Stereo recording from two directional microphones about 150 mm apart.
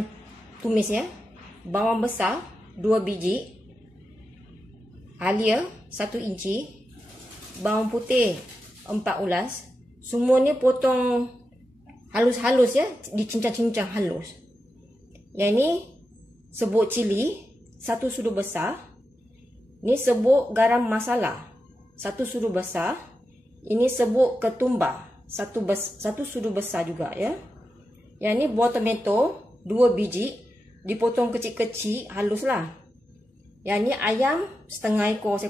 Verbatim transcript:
tumis ya. Bawang besar dua biji. Halia satu inci. Bawang putih empat ulas. Semuanya potong halus-halus ya, dicincang-cincang halus. Yang ini serbuk cili satu sudu besar. Ini serbuk garam masala satu sudu besar. Ini serbuk ketumbar satu bes, satu sudu besar juga ya. Yang ini buah tomato dua biji, dipotong kecil-kecil halus lah. Yang ini ayam setengah ekor saya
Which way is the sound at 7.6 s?
5° right (ahead or behind).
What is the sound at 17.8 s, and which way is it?
Speech, 15° right (ahead or behind).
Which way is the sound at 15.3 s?
15° right (ahead or behind).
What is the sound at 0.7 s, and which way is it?
A woman's voice, 10° right (ahead or behind).